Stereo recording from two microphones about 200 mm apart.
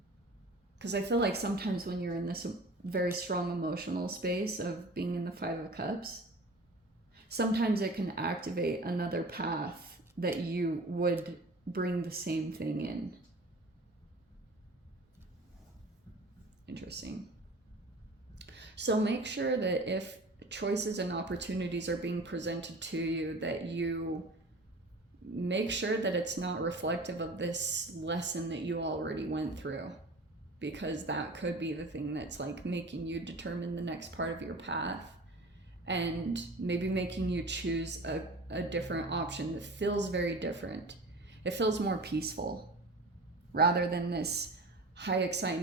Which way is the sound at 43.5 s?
50° right (ahead or behind).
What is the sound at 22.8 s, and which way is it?
Speech, 65° right (ahead or behind).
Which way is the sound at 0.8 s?
60° right (ahead or behind).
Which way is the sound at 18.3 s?
60° right (ahead or behind).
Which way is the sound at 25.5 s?
60° right (ahead or behind).